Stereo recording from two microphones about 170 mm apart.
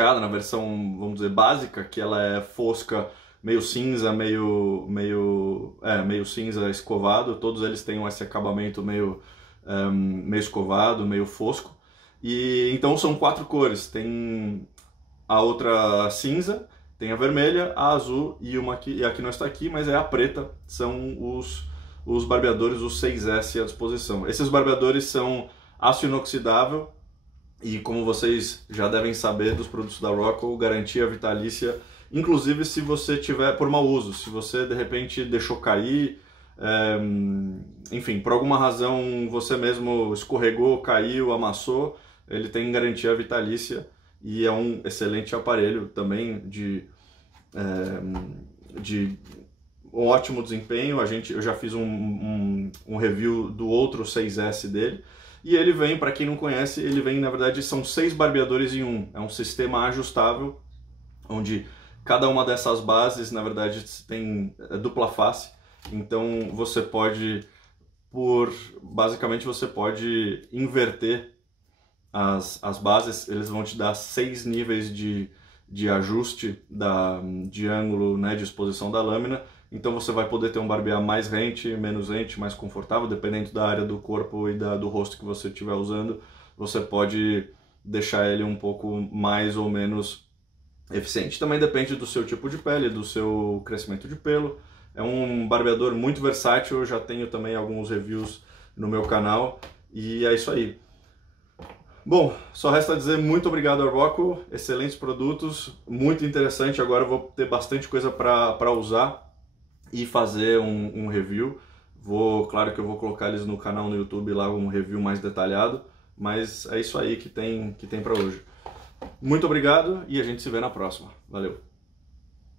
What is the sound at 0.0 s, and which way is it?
Speech, 25° left (ahead or behind).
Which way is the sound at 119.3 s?
25° left (ahead or behind).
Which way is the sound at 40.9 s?
25° left (ahead or behind).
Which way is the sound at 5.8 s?
25° left (ahead or behind).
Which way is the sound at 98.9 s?
25° left (ahead or behind).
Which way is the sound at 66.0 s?
25° left (ahead or behind).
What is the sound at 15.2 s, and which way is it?
Speech, 25° left (ahead or behind).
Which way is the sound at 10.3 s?
25° left (ahead or behind).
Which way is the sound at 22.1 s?
25° left (ahead or behind).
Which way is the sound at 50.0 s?
25° left (ahead or behind).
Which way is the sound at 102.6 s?
25° left (ahead or behind).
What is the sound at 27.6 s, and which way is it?
Speech, 25° left (ahead or behind).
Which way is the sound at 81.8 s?
25° left (ahead or behind).